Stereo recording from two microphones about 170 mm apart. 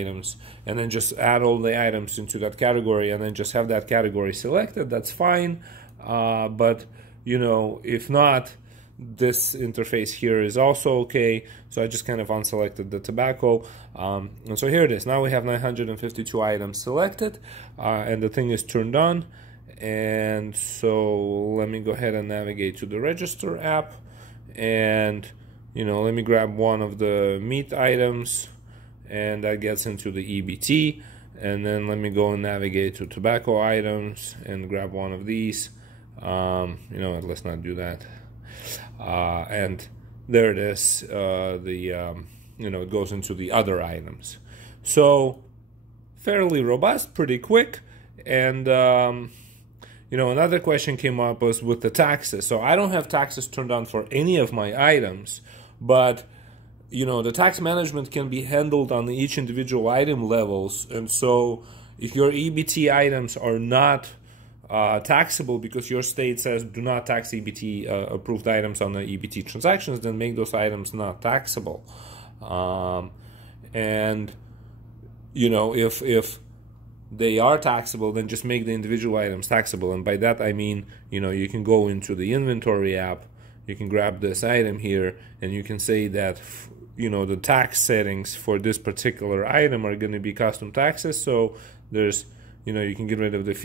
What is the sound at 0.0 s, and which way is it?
Speech, 35° right (ahead or behind).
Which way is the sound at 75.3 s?
40° right (ahead or behind).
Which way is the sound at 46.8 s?
45° right (ahead or behind).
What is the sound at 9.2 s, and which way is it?
Speech, 35° right (ahead or behind).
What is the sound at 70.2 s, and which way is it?
Speech, 40° right (ahead or behind).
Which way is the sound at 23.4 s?
40° right (ahead or behind).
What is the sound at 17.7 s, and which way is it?
Speech, 45° right (ahead or behind).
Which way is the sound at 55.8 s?
35° right (ahead or behind).